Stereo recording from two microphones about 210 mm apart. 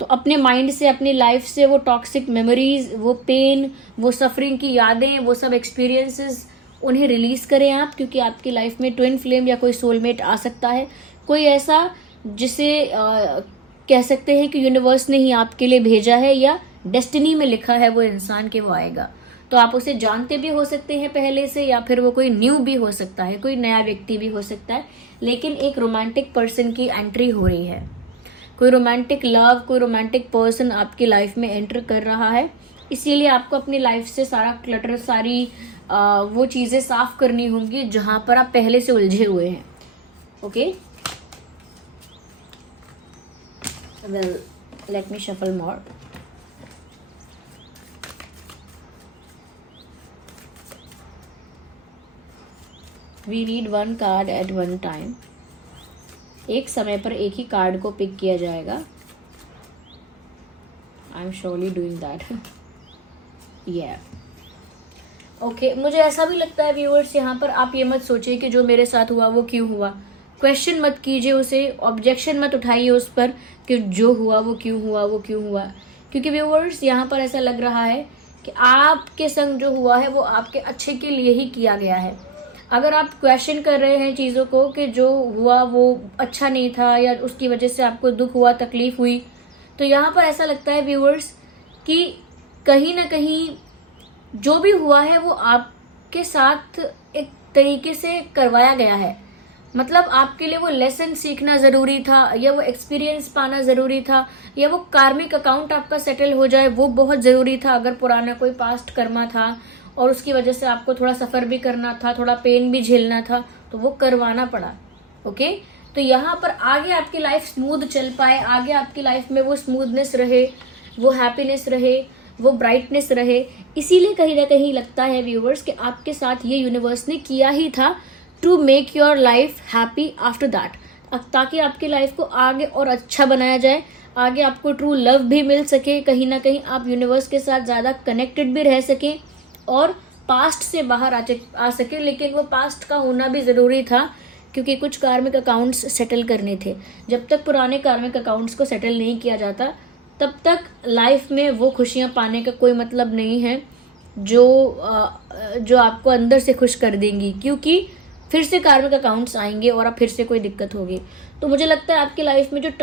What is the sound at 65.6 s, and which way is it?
A woman's voice, 50° right (ahead or behind).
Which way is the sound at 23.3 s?
50° right (ahead or behind).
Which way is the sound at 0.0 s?
35° right (ahead or behind).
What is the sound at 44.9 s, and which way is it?
A woman's voice, 40° right (ahead or behind).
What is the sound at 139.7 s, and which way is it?
A woman's voice, 35° right (ahead or behind).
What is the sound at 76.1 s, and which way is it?
A woman's voice, 40° right (ahead or behind).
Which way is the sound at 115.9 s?
50° right (ahead or behind).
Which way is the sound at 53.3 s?
35° right (ahead or behind).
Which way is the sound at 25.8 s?
35° right (ahead or behind).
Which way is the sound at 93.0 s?
50° right (ahead or behind).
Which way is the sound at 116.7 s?
50° right (ahead or behind).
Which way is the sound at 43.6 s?
5° right (ahead or behind).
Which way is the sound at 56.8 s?
35° right (ahead or behind).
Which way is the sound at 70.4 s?
50° right (ahead or behind).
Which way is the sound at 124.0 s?
35° right (ahead or behind).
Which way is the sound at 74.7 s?
40° right (ahead or behind).